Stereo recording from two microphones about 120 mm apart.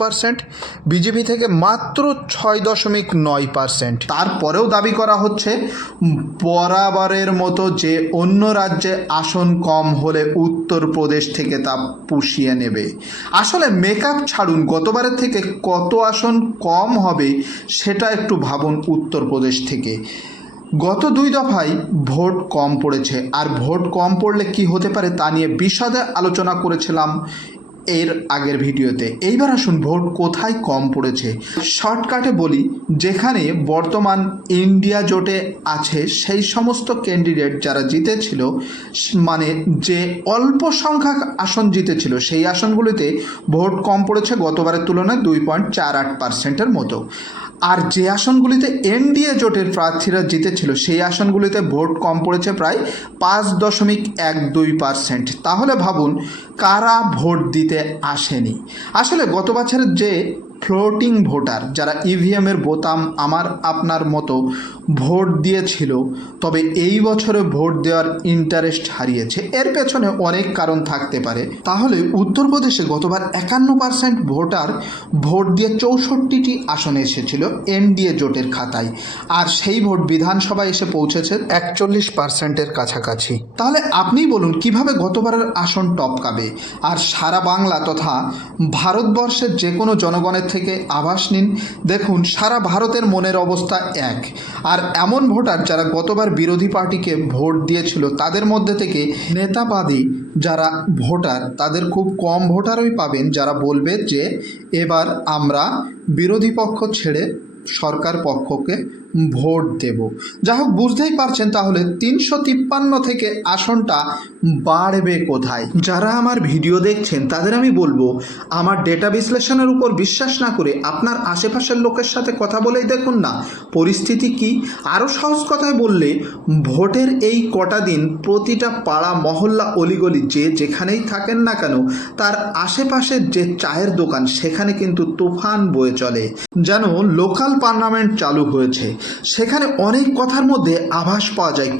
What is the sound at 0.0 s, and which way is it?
A man's voice, 45° right (ahead or behind).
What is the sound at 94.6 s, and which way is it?
A man's voice, 40° right (ahead or behind).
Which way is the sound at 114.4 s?
35° right (ahead or behind).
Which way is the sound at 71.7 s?
45° right (ahead or behind).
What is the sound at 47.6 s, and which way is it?
A man's voice, 30° right (ahead or behind).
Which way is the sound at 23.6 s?
35° right (ahead or behind).